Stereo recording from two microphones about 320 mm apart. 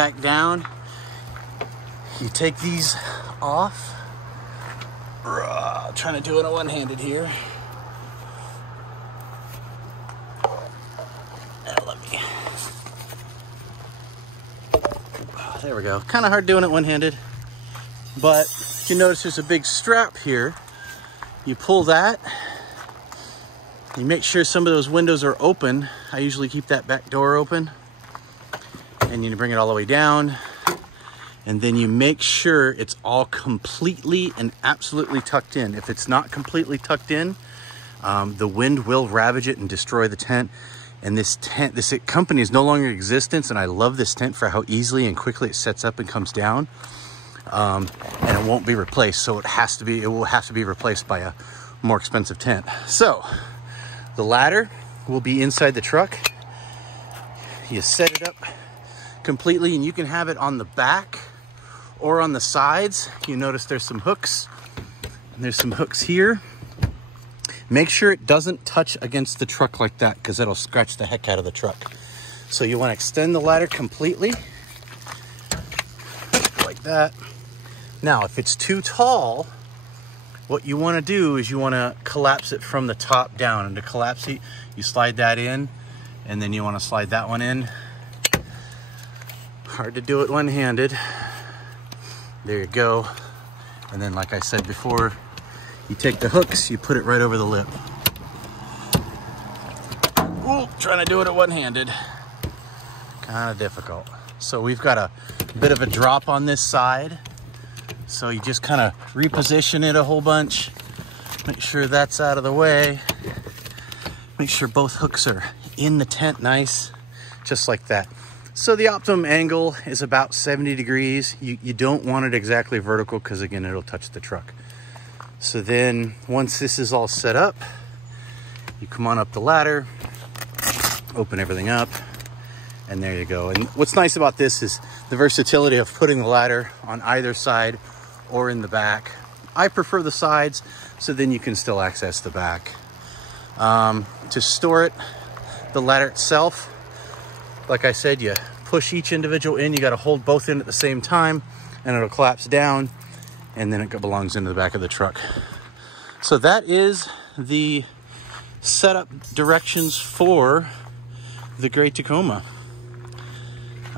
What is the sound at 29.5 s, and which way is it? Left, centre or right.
Speech, centre.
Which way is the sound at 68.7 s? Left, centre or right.
Centre.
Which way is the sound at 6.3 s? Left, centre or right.
Centre.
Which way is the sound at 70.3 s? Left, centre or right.
Right.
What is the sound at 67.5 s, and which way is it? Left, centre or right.
Speech, centre.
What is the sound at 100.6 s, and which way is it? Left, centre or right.
Speech, centre.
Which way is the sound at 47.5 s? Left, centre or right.
Centre.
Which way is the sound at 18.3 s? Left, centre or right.
Right.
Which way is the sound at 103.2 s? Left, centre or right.
Centre.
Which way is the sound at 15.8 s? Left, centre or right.
Centre.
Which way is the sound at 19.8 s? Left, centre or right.
Centre.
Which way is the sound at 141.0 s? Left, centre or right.
Centre.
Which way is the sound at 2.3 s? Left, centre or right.
Right.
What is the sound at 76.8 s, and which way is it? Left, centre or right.
Speech, centre.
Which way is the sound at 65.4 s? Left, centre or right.
Centre.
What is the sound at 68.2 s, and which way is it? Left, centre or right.
Speech, right.